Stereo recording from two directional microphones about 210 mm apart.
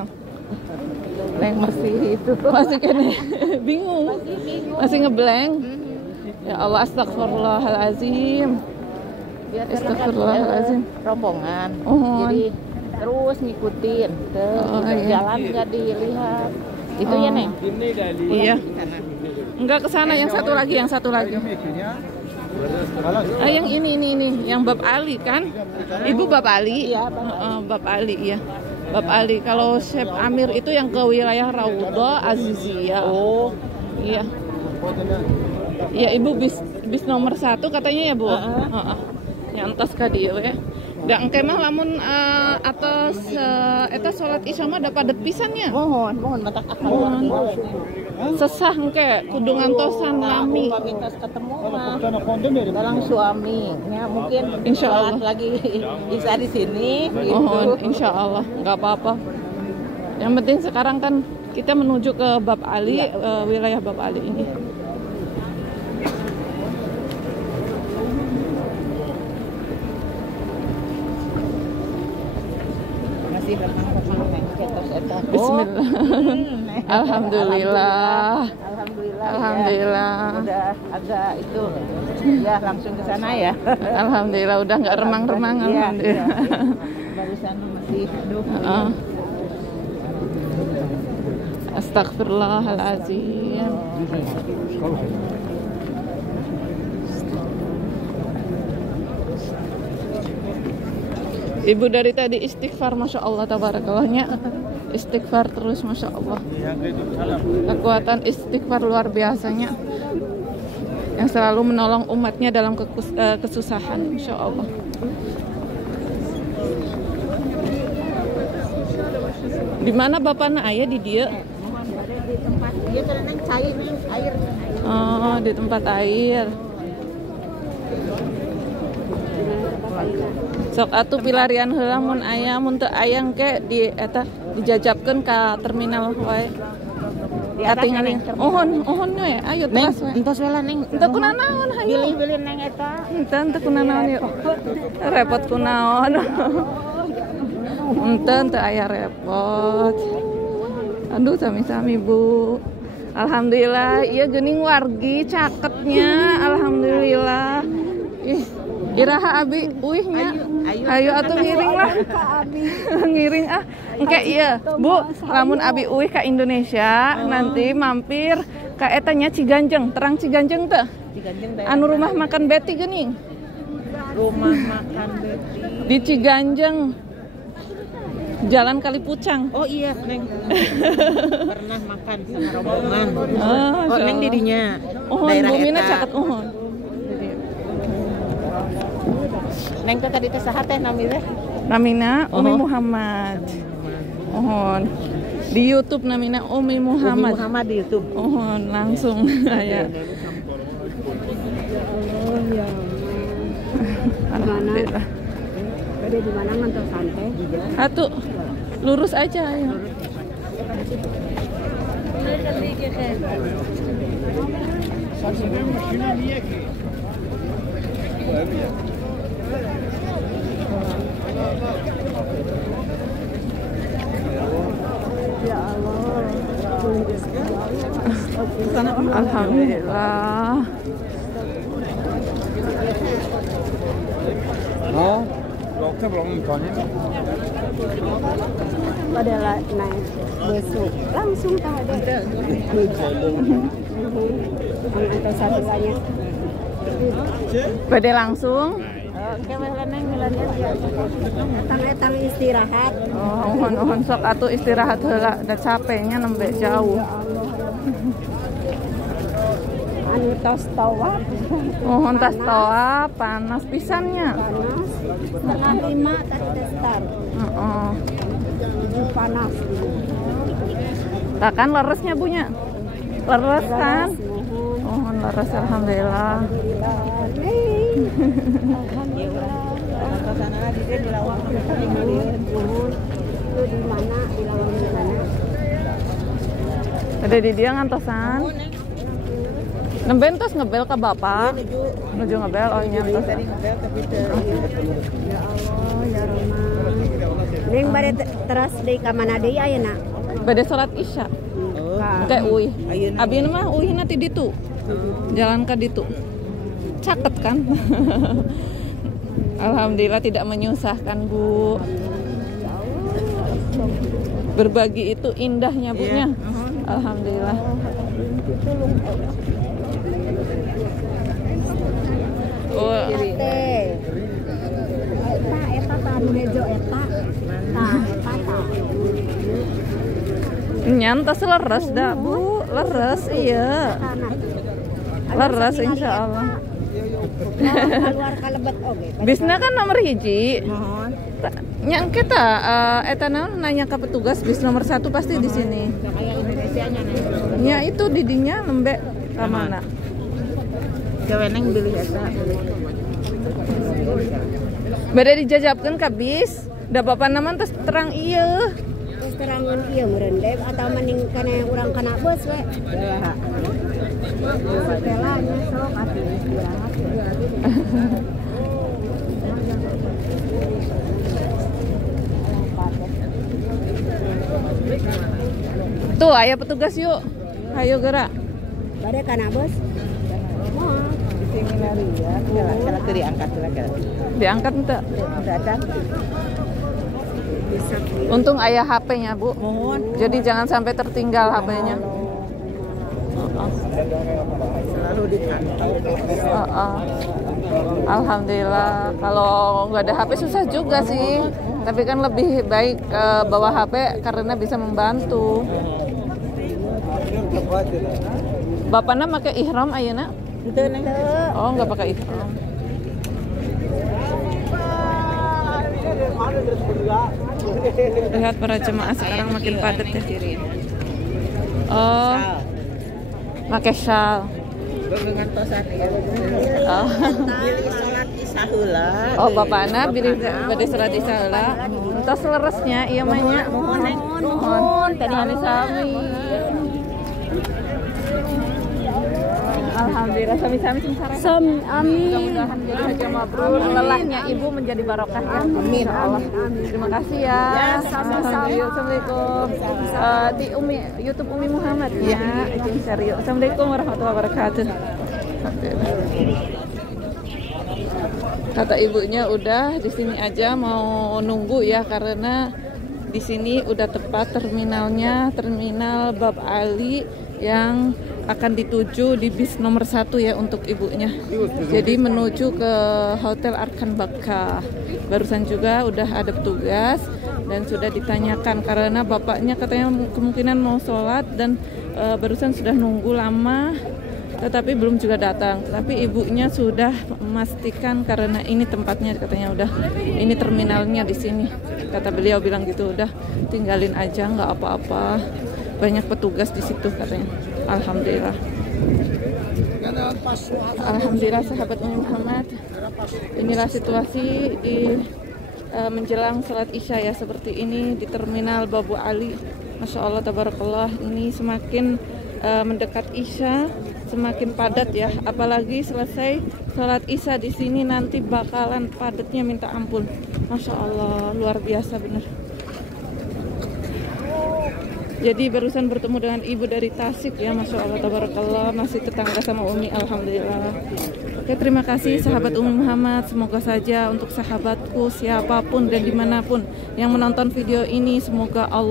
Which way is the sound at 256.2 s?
5° left (ahead or behind).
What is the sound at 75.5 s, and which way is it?
A woman's voice, 25° right (ahead or behind).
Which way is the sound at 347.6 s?
15° left (ahead or behind).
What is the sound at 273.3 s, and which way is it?
Speech, centre (ahead or behind).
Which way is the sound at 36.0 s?
30° right (ahead or behind).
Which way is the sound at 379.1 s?
55° left (ahead or behind).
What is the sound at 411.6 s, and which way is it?
Speech, 5° left (ahead or behind).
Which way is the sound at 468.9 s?
30° left (ahead or behind).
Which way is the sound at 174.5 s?
15° right (ahead or behind).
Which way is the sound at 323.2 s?
20° left (ahead or behind).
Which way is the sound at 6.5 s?
25° right (ahead or behind).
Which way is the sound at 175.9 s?
20° right (ahead or behind).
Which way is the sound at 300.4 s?
20° left (ahead or behind).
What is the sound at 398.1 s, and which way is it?
Speech, 10° left (ahead or behind).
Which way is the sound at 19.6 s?
30° right (ahead or behind).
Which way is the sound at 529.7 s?
30° left (ahead or behind).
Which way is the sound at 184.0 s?
40° left (ahead or behind).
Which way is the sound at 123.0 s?
20° left (ahead or behind).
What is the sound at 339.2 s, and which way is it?
Speech, 10° left (ahead or behind).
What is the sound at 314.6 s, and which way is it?
A woman's voice, 30° left (ahead or behind).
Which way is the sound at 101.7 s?
35° right (ahead or behind).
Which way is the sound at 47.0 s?
25° right (ahead or behind).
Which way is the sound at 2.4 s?
25° right (ahead or behind).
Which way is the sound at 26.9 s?
25° right (ahead or behind).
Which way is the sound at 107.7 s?
25° right (ahead or behind).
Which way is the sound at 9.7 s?
25° right (ahead or behind).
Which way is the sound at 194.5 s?
10° right (ahead or behind).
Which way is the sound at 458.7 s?
20° left (ahead or behind).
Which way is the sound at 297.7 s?
10° right (ahead or behind).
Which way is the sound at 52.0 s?
25° left (ahead or behind).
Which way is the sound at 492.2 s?
25° left (ahead or behind).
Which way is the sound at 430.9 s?
40° left (ahead or behind).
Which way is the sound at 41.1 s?
40° right (ahead or behind).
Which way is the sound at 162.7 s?
15° right (ahead or behind).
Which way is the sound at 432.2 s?
15° left (ahead or behind).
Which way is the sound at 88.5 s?
25° right (ahead or behind).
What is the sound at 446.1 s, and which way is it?
Speech, 10° left (ahead or behind).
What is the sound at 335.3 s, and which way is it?
Speech, 10° left (ahead or behind).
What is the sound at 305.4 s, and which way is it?
Speech, 35° left (ahead or behind).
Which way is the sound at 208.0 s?
20° right (ahead or behind).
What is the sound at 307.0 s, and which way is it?
Speech, 35° left (ahead or behind).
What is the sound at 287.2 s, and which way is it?
Speech, 5° left (ahead or behind).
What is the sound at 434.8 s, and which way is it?
Speech, 10° right (ahead or behind).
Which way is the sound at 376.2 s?
5° left (ahead or behind).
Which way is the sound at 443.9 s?
20° left (ahead or behind).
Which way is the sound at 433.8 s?
30° right (ahead or behind).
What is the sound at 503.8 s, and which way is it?
A woman's voice, 25° left (ahead or behind).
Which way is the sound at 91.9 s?
25° right (ahead or behind).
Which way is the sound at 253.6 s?
15° right (ahead or behind).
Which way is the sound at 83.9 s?
25° right (ahead or behind).